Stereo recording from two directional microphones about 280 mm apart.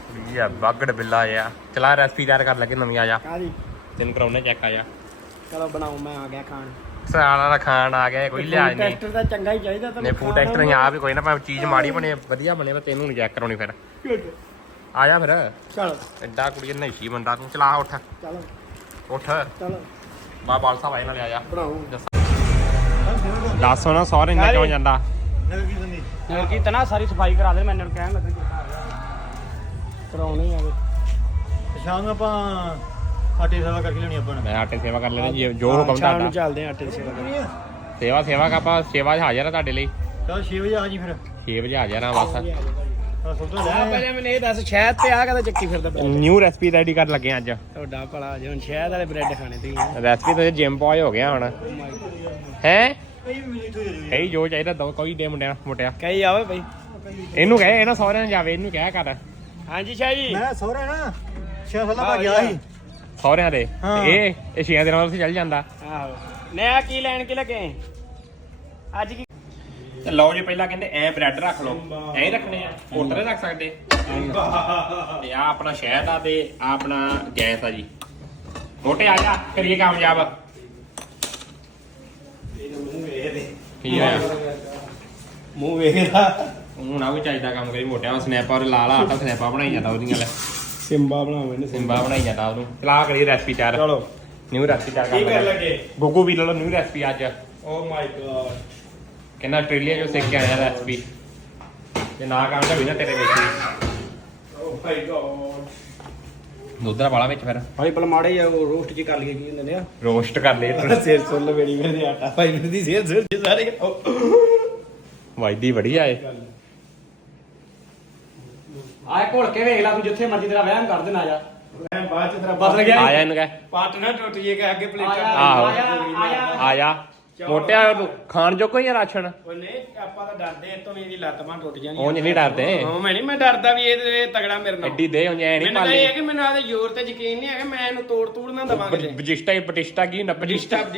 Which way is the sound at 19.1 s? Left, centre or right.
Centre.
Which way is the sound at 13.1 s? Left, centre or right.
Centre.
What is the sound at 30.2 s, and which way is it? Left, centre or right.
Speech, centre.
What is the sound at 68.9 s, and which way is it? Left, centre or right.
A man's voice, centre.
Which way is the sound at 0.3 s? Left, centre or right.
Centre.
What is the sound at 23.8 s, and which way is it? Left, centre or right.
Speech, centre.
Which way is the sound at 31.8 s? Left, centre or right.
Centre.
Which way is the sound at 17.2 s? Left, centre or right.
Centre.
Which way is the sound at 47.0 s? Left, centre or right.
Centre.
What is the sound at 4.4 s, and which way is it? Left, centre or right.
A man's voice, left.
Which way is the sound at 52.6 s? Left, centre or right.
Centre.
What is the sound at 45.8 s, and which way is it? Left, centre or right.
Speech, left.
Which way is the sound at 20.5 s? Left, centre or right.
Centre.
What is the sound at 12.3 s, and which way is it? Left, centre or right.
Speech, centre.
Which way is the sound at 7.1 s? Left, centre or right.
Centre.